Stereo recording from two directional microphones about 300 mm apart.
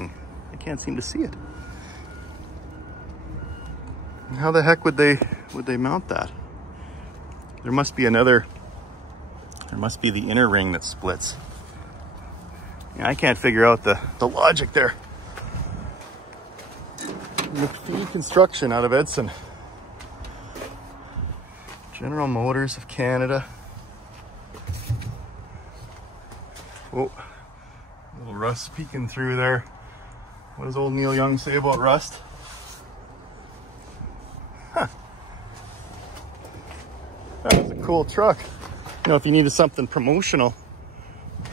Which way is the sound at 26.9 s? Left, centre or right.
Centre.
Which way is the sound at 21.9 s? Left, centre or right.
Centre.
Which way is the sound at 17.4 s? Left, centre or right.
Centre.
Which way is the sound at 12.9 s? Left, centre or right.
Centre.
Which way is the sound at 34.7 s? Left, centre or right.
Centre.